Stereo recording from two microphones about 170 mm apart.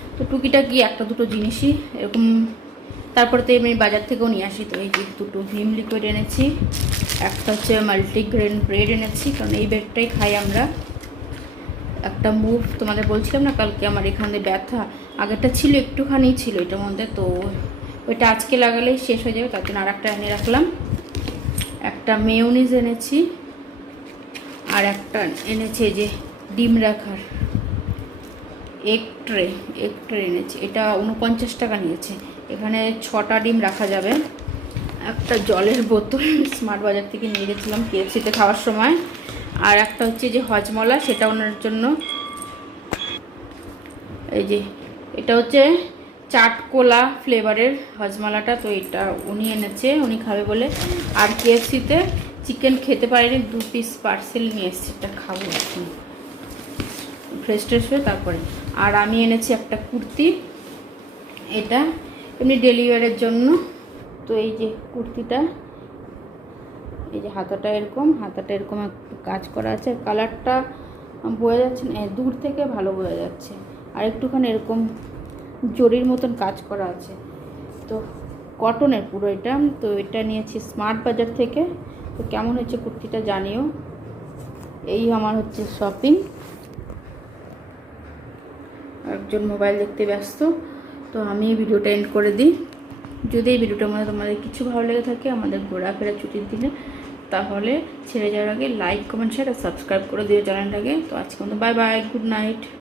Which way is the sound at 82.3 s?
10° left (ahead or behind).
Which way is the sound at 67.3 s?
10° left (ahead or behind).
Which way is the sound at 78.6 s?
10° left (ahead or behind).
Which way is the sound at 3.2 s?
20° right (ahead or behind).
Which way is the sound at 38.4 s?
20° right (ahead or behind).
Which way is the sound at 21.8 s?
20° right (ahead or behind).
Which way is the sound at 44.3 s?
15° right (ahead or behind).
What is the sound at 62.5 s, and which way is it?
A woman's voice, 20° right (ahead or behind).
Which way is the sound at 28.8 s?
20° right (ahead or behind).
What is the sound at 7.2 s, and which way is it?
A woman's voice, 20° right (ahead or behind).